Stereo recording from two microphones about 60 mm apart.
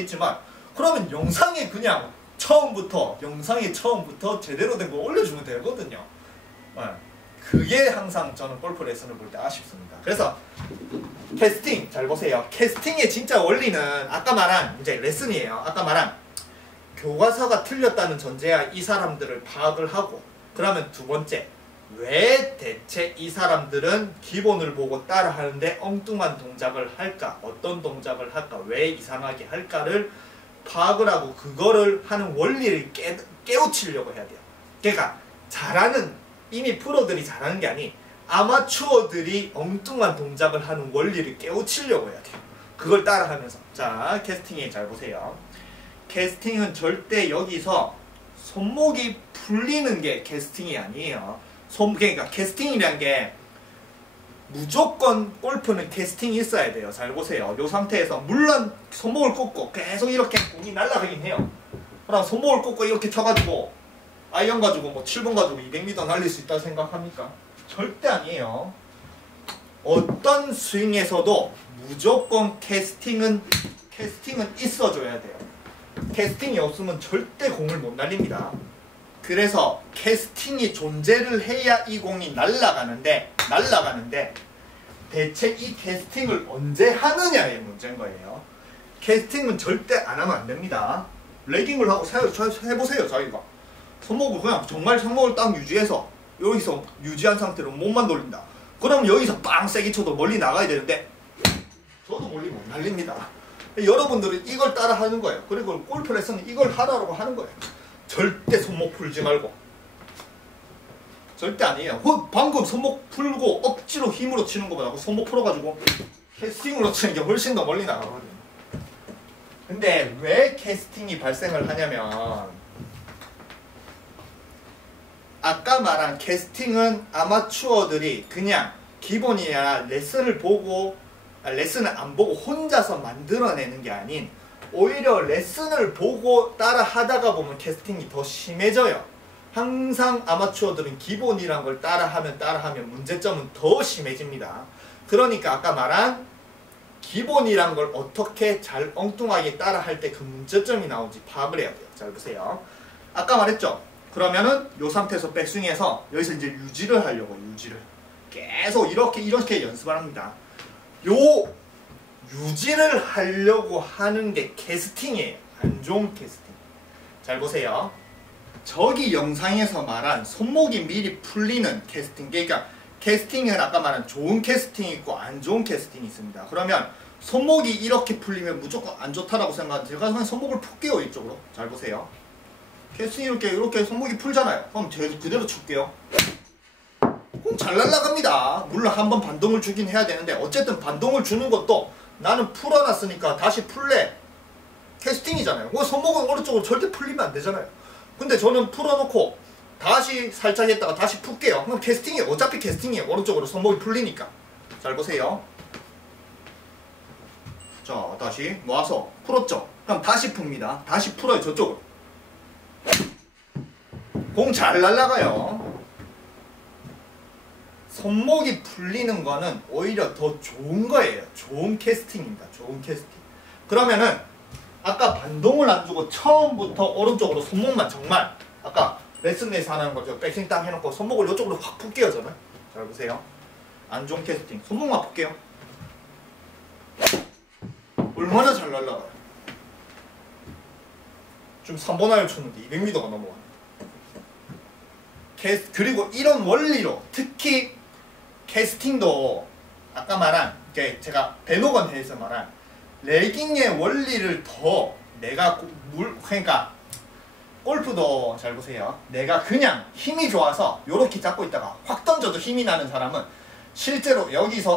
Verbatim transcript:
있지만 그러면 영상에 그냥 처음부터 영상에 처음부터 제대로 된 거 올려주면 되거든요. 네. 그게 항상 저는 골프 레슨을 볼 때 아쉽습니다. 그래서 캐스팅 잘 보세요. 캐스팅의 진짜 원리는 아까 말한 이제 레슨이에요. 아까 말한 교과서가 틀렸다는 전제야 이 사람들을 파악을 하고, 그러면 두 번째, 왜 대체 이 사람들은 기본을 보고 따라 하는데 엉뚱한 동작을 할까, 어떤 동작을 할까, 왜 이상하게 할까를 파악을 하고 그거를 하는 원리를 깨, 깨우치려고 해야 돼요. 그러니까 잘하는, 이미 프로들이 잘하는 게 아니 아마추어들이 엉뚱한 동작을 하는 원리를 깨우치려고 해야 돼요. 그걸 따라하면서. 자, 캐스팅에 잘 보세요. 캐스팅은 절대 여기서 손목이 풀리는 게 캐스팅이 아니에요. 손, 그러니까 캐스팅이란 게 무조건 골프는 캐스팅이 있어야 돼요. 잘 보세요. 이 상태에서 물론 손목을 꽂고 계속 이렇게 공이 날아가긴 해요. 그럼 손목을 꽂고 이렇게 쳐가지고 아이언 가지고 뭐 칠 번 가지고 이백 미터 날릴 수 있다고 생각합니까? 절대 아니에요. 어떤 스윙에서도 무조건 캐스팅은 캐스팅은 있어줘야 돼요. 캐스팅이 없으면 절대 공을 못 날립니다. 그래서 캐스팅이 존재를 해야 이 공이 날아가는데 날아가는데 대체 이 캐스팅을 언제 하느냐의 문제인 거예요. 캐스팅은 절대 안 하면 안 됩니다. 레깅을 하고 해보세요. 자기가 손목을 그냥 정말 손목을 딱 유지해서 여기서 유지한 상태로 몸만 돌린다. 그럼 여기서 빵 세게 쳐도 멀리 나가야 되는데 저도 멀리 못 날립니다. 여러분들은 이걸 따라 하는 거예요. 그리고 골프 레슨은 이걸 하라고 하는 거예요. 절대 손목 풀지 말고. 절대 아니에요. 방금 손목 풀고 억지로 힘으로 치는 것보다 손목 풀어가지고 캐스팅으로 치는 게 훨씬 더 멀리 나가거든요. 근데 왜 캐스팅이 발생을 하냐면 아까 말한 캐스팅은 아마추어들이 그냥 기본이야 레슨을 보고 레슨을 안 보고 혼자서 만들어내는 게 아닌 오히려 레슨을 보고 따라 하다가 보면 캐스팅이 더 심해져요. 항상 아마추어들은 기본이란 걸 따라하면 따라하면 문제점은 더 심해집니다. 그러니까 아까 말한 기본이란 걸 어떻게 잘 엉뚱하게 따라할 때 그 문제점이 나오는지 파악을 해야 돼요. 잘 보세요. 아까 말했죠? 그러면은 이 상태에서 백스윙해서 여기서 이제 유지를 하려고 유지를 계속 이렇게 이렇게 연습을 합니다. 요 유지를 하려고 하는 게 캐스팅이에요. 안 좋은 캐스팅. 잘 보세요. 저기 영상에서 말한 손목이 미리 풀리는 캐스팅. 그러니까 캐스팅은 아까 말한 좋은 캐스팅이 있고 안 좋은 캐스팅이 있습니다. 그러면 손목이 이렇게 풀리면 무조건 안 좋다라고 생각하는데 제가 그냥 손목을 풀게요. 이쪽으로. 잘 보세요. 캐스팅 이렇게 이렇게 손목이 풀잖아요. 그럼 제가 그대로 칠게요. 공 잘 날아갑니다. 물론 한번 반동을 주긴 해야 되는데 어쨌든 반동을 주는 것도 나는 풀어놨으니까 다시 풀래. 캐스팅이잖아요. 손목은 오른쪽으로 절대 풀리면 안 되잖아요. 근데 저는 풀어놓고 다시 살짝 했다가 다시 풀게요. 그럼 캐스팅이 어차피 캐스팅이에요. 오른쪽으로 손목이 풀리니까. 잘 보세요. 자, 다시 모아서 풀었죠. 그럼 다시 풉니다. 다시 풀어요. 저쪽으로. 공 잘 날아가요. 손목이 풀리는 거는 오히려 더 좋은 거예요. 좋은 캐스팅입니다. 좋은 캐스팅. 그러면은 아까 반동을 안 주고 처음부터 오른쪽으로 손목만 정말 아까 레슨에서 하는 거죠. 백스윙 딱 해놓고 손목을 이쪽으로 확 풀게요. 저는. 잘 보세요. 안 좋은 캐스팅. 손목만 풀게요. 얼마나 잘 날아가요. 지금 삼 번 아이언 쳤는데 이백 미터가 넘어가요. 캐스, 그리고 이런 원리로 특히 캐스팅도 아까 말한 제가 베노건해에서 말한 레깅의 원리를 더 내가 물 그러니까 골프도 잘 보세요. 내가 그냥 힘이 좋아서 요렇게 잡고 있다가 확 던져도 힘이 나는 사람은 실제로 여기서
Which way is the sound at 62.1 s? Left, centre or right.
Centre.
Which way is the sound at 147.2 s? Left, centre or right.
Centre.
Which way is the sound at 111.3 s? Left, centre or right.
Centre.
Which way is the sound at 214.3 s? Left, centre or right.
Centre.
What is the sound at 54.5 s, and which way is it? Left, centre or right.
Speech, centre.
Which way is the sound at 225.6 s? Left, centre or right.
Right.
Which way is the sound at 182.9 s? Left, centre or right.
Centre.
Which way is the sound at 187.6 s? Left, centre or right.
Centre.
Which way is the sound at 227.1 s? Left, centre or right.
Centre.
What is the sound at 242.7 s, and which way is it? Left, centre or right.
Speech, centre.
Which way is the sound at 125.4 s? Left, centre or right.
Centre.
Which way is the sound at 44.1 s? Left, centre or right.
Centre.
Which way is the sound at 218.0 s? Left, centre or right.
Centre.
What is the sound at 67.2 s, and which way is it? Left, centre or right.
Speech, right.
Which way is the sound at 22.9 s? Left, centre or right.
Centre.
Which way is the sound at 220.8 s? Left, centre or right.
Centre.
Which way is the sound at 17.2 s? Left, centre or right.
Centre.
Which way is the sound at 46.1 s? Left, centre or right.
Centre.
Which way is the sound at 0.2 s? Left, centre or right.
Centre.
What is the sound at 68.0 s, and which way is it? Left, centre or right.
Speech, centre.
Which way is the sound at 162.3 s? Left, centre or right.
Centre.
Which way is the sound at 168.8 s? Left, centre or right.
Centre.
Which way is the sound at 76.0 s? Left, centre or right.
Centre.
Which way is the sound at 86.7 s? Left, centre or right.
Right.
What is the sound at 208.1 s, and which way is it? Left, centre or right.
Speech, centre.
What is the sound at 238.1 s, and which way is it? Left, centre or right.
Speech, centre.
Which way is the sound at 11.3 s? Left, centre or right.
Centre.